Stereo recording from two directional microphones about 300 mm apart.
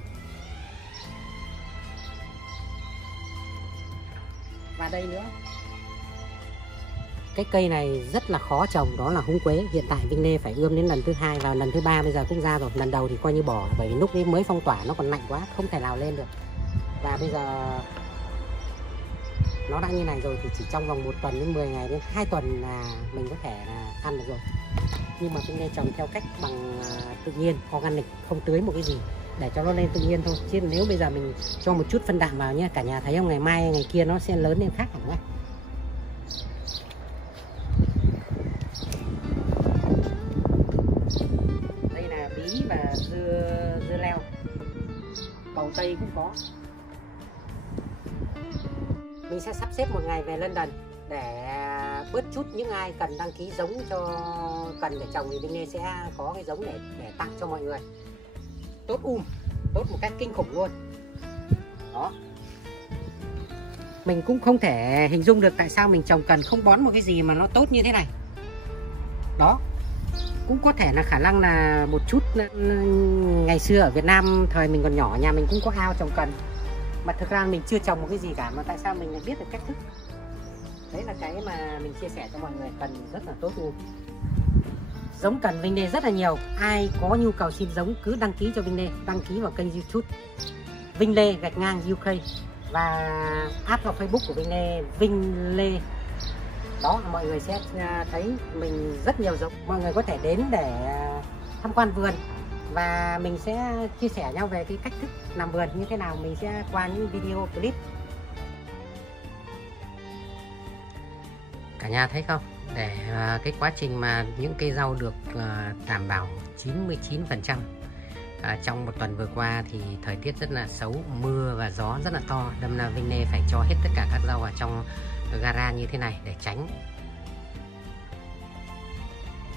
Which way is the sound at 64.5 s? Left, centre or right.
Right.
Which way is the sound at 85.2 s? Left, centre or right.
Centre.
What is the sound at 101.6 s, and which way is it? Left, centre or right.
Speech, centre.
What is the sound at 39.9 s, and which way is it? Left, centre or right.
Music, centre.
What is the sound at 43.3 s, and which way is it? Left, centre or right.
Music, right.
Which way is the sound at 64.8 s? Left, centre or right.
Right.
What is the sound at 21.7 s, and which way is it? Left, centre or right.
Speech, centre.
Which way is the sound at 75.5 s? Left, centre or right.
Centre.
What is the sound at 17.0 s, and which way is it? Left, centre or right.
Music, centre.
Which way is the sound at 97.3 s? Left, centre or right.
Centre.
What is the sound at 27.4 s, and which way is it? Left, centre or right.
Speech, right.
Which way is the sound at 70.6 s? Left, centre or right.
Right.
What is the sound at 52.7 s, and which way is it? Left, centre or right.
Speech, centre.